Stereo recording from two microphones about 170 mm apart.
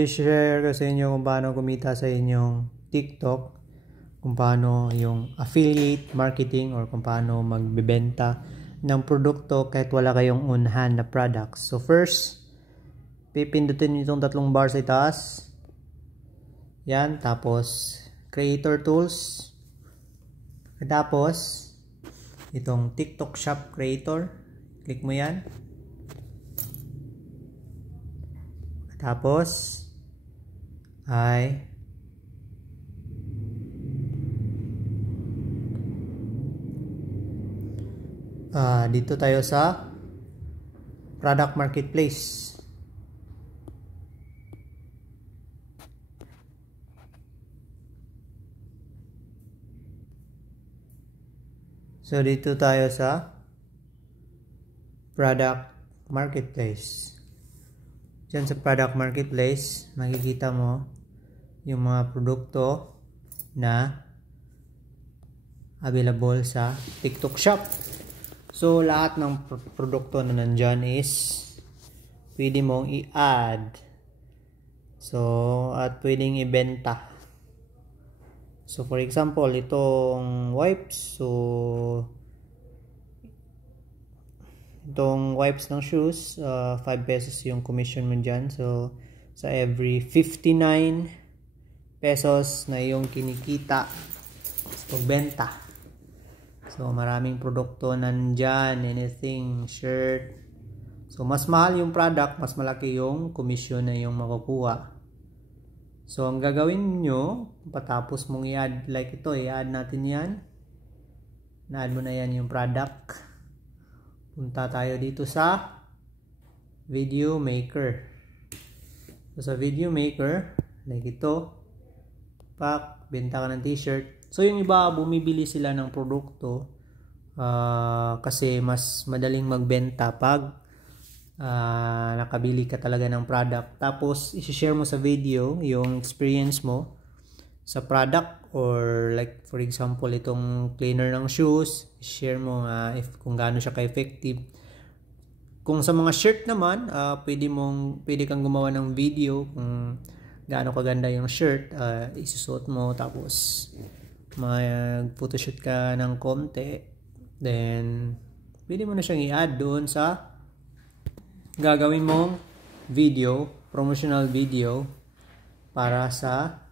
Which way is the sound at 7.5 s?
35° right (ahead or behind).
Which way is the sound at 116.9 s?
25° right (ahead or behind).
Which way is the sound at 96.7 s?
25° right (ahead or behind).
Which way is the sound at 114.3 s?
20° right (ahead or behind).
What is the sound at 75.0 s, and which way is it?
Speech, 25° right (ahead or behind).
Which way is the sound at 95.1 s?
30° right (ahead or behind).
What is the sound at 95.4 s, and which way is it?
Speech, 25° right (ahead or behind).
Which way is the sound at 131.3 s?
30° right (ahead or behind).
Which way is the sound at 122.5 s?
20° right (ahead or behind).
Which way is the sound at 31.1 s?
20° right (ahead or behind).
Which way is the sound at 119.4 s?
25° right (ahead or behind).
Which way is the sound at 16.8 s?
25° right (ahead or behind).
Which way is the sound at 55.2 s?
30° right (ahead or behind).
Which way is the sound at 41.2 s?
20° right (ahead or behind).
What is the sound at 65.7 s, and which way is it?
Speech, 25° right (ahead or behind).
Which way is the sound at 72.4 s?
20° right (ahead or behind).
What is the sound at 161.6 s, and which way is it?
Speech, 35° right (ahead or behind).